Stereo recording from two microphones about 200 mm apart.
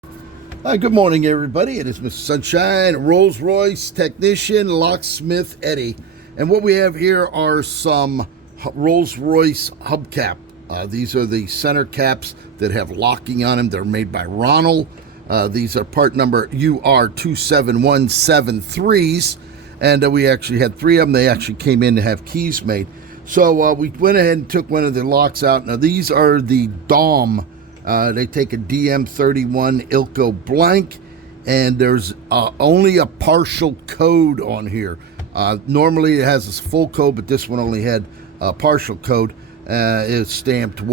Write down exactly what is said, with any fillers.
Hi, good morning, everybody. It is Mister Sunshine, Rolls-Royce technician, locksmith Eddie. And what we have here are some Rolls-Royce hubcap. Uh, these are the center caps that have locking on them. They're made by Ronald. Uh, these are part number U R two seven one seven threes. And uh, we actually had three of them. They actually came in to have keys made. So uh, we went ahead and took one of the locks out. Now, these are the D O M. Uh, they take a D M thirty-one Ilco blank, and there's uh, only a partial code on here. Uh, normally it has a full code, but this one only had a partial code. Uh, it's stamped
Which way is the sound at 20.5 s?
50° right (ahead or behind).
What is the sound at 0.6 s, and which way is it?
A man's voice, 35° right (ahead or behind).